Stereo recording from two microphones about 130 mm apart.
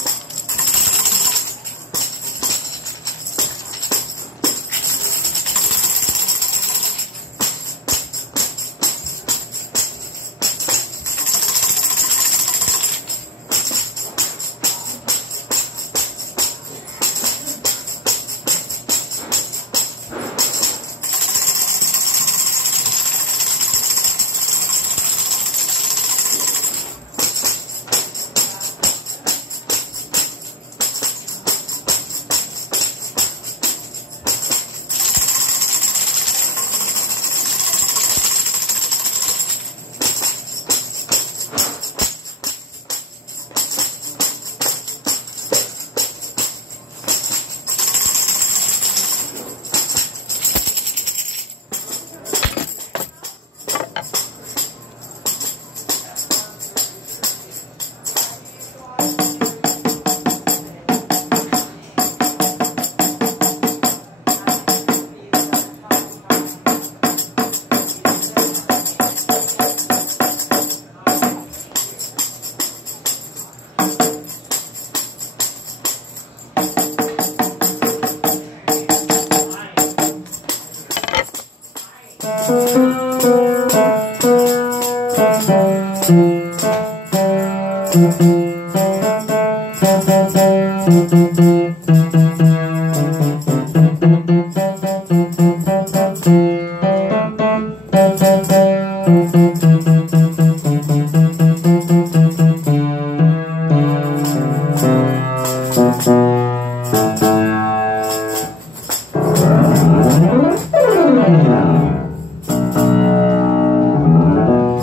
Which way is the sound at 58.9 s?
15° left (ahead or behind).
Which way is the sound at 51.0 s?
75° right (ahead or behind).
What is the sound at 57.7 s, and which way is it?
Music, 25° left (ahead or behind).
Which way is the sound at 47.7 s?
20° left (ahead or behind).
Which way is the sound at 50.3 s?
20° left (ahead or behind).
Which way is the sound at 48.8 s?
Centre (ahead or behind).